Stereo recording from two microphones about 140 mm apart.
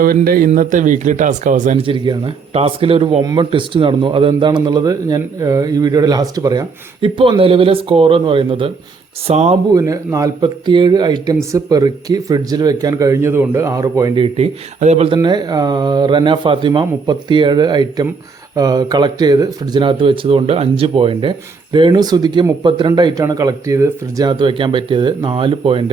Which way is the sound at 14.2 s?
45° right (ahead or behind).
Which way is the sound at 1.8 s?
40° right (ahead or behind).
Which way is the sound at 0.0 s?
90° right.